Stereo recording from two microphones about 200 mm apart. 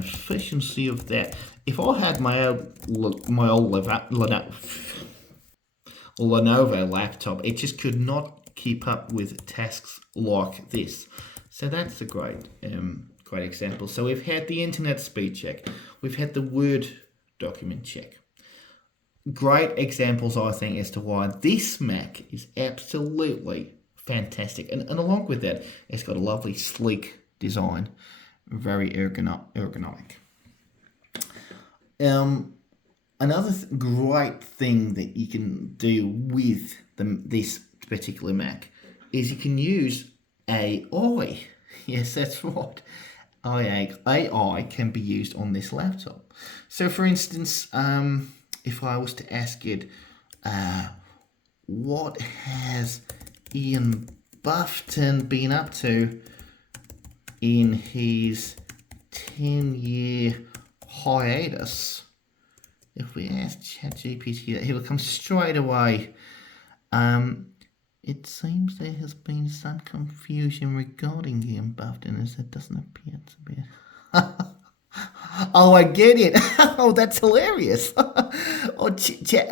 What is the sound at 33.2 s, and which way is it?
Speech, 65° left (ahead or behind).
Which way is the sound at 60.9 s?
55° left (ahead or behind).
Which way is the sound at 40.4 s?
50° left (ahead or behind).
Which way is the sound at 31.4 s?
65° left (ahead or behind).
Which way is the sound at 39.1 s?
45° left (ahead or behind).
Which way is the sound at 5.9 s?
35° left (ahead or behind).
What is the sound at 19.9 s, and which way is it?
Speech, 45° left (ahead or behind).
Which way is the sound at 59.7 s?
55° left (ahead or behind).